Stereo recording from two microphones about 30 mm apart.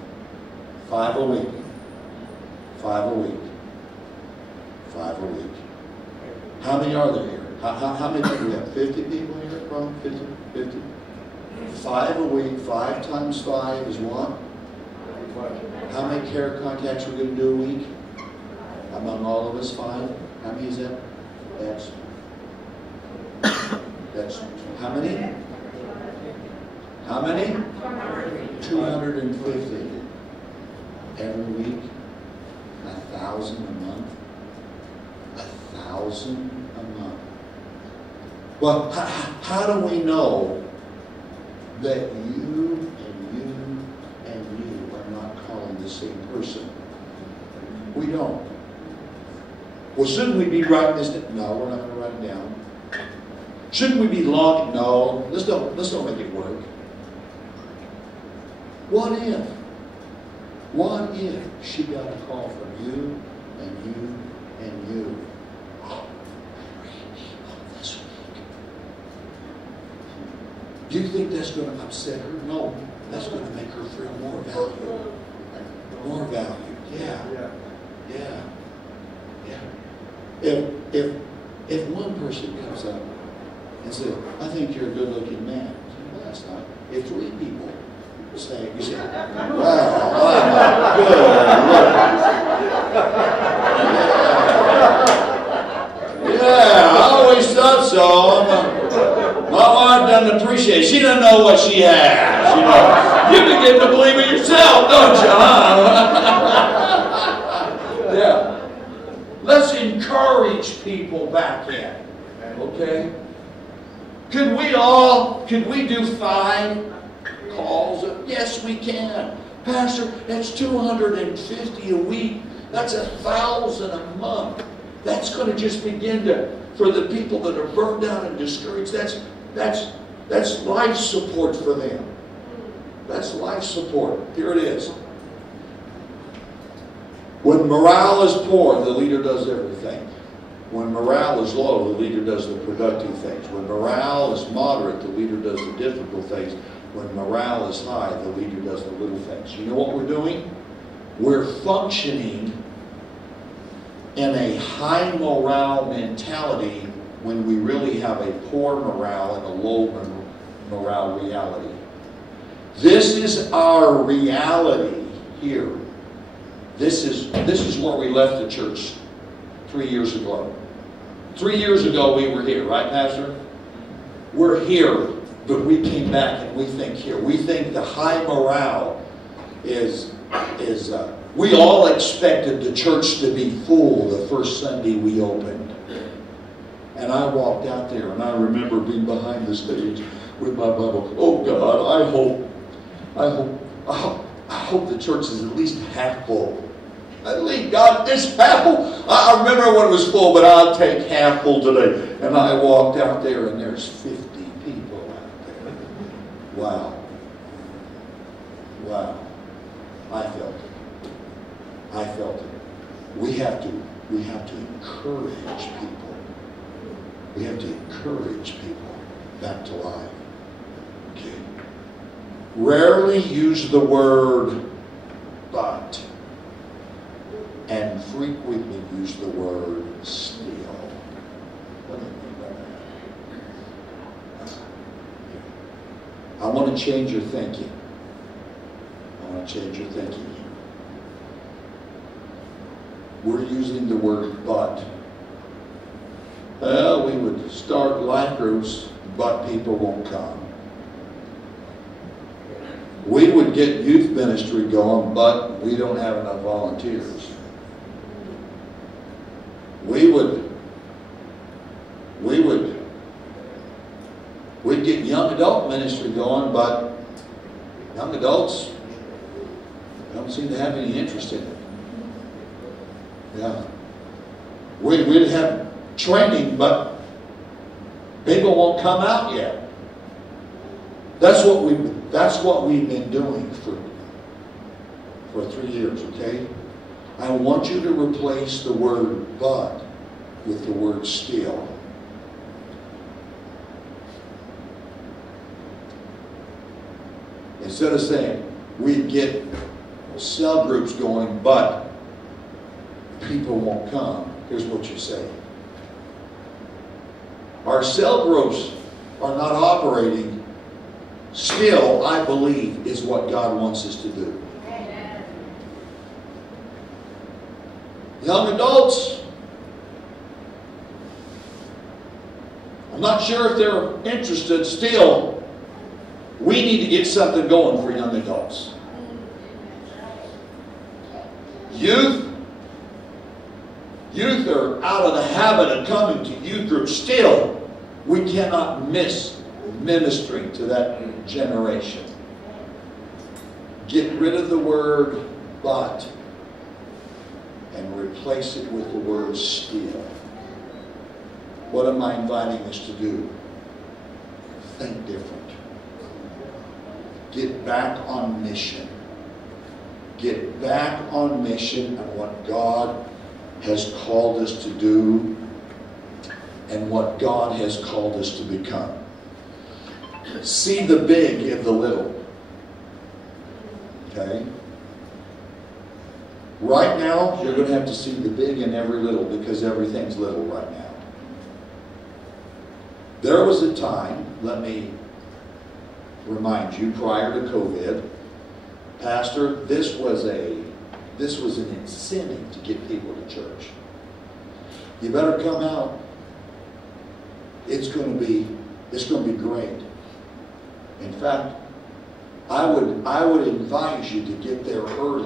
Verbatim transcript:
Five a week. Five a week. Five a week. How many are there here? How, how, how many people do we have? fifty people here? Probably fifty? fifty? Five a week. Five times five is what? How many care contacts are we going to do a week? Among all of us, five? How many is that? That's, that's how many? How many? two hundred fifty. Every week? A thousand a month? A thousand a month. Well, how, how do we know that you and you and you are not calling the same person? We don't. Well, shouldn't we be writing this down? No, we're not going to write it down. Shouldn't we be logging? No, let's don't, let's don't make it work. What if? What if she got a call from you and you and you? Oh, three people this week. Do you think that's going to upset her? No, that's going to make her feel more valued. More valued. Yeah. Yeah. Yeah. If if if one person comes up and says, "I think you're a good-looking man," well, that's not. If three people say, you say, "Wow, I'm good looking." Yeah, I always thought so. My wife doesn't appreciate it. She doesn't know what she has. You know, you begin to believe it yourself, don't you? Huh? Yeah. Let's encourage people back in. Okay? Could we all, could we do five calls? Yes, we can. Pastor, that's two hundred fifty a week. That's a thousand a month. That's going to just begin to, for the people that are burned out and discouraged, that's, that's, that's life support for them. That's life support. Here it is. When morale is poor, the leader does everything. When morale is low, the leader does the productive things. When morale is moderate, the leader does the difficult things. When morale is high, the leader does the little things. You know what we're doing? We're functioning in a high morale mentality when we really have a poor morale and a low morale reality. This is our reality here. This is, this is where we left the church three years ago. Three years ago we were here, right, Pastor? We're here, but we came back and we think here. We think the high morale is, is uh, we all expected the church to be full the first Sunday we opened. And I walked out there and I remember being behind the stage with my Bible. Oh God, I hope, I hope, I hope, I hope the church is at least half full. At least, God, it's half full. I remember when it was full, but I'll take half full today. And I walked out there and there's fifty people out there. Wow. Wow. I felt it. I felt it. We have to, we have to encourage people. We have to encourage people back to life. Okay. Rarely use the word but, and frequently use the word still. What do you mean by that? I want to change your thinking. I want to change your thinking here. We're using the word but. Well, we would start life groups, but people won't come. We would get youth ministry going, but we don't have enough volunteers. We would, we would, we'd get young adult ministry going, but young adults don't seem to have any interest in it. Yeah. We'd, we'd have training, but people won't come out yet. That's what we that's what we've been doing for for three years, okay? I want you to replace the word but with the word still. Instead of saying we'd get cell groups going, but people won't come, here's what you say. Our cell groups are not operating. Still, I believe, is what God wants us to do. Amen. Young adults, I'm not sure if they're interested. Still, we need to get something going for young adults. Youth, youth are out of the habit of coming to youth groups. Still, we cannot miss ministering to that generation. Get rid of the word but and replace it with the word still. What am I inviting us to do? Think different. Get back on mission. Get back on mission and what God has called us to do and what God has called us to become. See the big in the little. Okay? Right now, you're going to have to see the big in every little because everything's little right now. There was a time, let me remind you, prior to COVID, Pastor, this was a this was an incentive to get people to church. You better come out. It's going to be it's going to be great. In fact, I would I would advise you to get there early.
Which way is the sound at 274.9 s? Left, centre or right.
Centre.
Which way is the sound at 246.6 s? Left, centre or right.
Centre.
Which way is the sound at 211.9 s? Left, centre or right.
Centre.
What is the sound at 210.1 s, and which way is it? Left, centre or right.
Speech, centre.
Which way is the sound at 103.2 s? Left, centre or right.
Centre.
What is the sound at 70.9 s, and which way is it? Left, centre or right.
A man's voice, centre.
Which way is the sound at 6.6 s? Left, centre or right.
Centre.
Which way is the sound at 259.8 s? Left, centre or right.
Centre.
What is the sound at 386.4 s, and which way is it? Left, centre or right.
A man's voice, centre.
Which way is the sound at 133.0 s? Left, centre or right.
Centre.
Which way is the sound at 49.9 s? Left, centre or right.
Centre.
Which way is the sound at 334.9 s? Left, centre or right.
Centre.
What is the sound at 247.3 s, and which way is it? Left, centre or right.
A man's voice, centre.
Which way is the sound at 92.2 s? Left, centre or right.
Centre.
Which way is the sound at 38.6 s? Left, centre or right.
Centre.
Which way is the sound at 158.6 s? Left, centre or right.
Centre.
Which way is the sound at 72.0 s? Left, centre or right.
Centre.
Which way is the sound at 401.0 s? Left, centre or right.
Centre.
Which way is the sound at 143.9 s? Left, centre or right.
Centre.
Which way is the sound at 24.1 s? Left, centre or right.
Centre.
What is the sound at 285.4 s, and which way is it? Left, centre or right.
A man's voice, centre.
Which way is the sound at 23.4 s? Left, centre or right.
Centre.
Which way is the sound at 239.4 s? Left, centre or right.
Centre.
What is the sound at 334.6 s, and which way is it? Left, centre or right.
A man's voice, centre.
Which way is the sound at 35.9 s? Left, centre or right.
Centre.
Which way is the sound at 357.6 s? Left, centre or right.
Centre.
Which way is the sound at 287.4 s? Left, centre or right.
Centre.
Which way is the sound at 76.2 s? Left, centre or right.
Centre.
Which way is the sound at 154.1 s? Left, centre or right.
Centre.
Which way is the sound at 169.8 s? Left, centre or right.
Centre.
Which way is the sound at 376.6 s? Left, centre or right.
Centre.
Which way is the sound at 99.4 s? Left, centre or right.
Centre.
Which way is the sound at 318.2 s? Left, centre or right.
Centre.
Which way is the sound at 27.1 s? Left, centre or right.
Centre.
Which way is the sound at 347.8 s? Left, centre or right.
Centre.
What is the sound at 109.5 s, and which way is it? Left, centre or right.
A man's voice, centre.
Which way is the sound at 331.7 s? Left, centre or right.
Centre.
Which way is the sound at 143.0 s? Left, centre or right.
Centre.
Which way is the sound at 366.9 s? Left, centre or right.
Centre.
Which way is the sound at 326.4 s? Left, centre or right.
Centre.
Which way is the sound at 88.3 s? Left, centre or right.
Centre.